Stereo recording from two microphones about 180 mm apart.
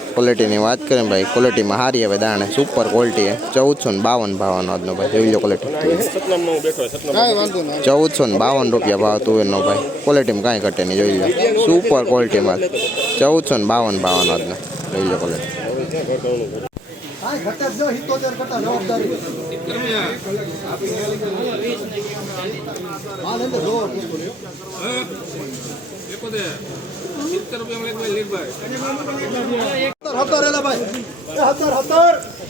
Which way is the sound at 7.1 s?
30° left (ahead or behind).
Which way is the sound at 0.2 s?
10° left (ahead or behind).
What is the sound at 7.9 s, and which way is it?
Speech, 5° left (ahead or behind).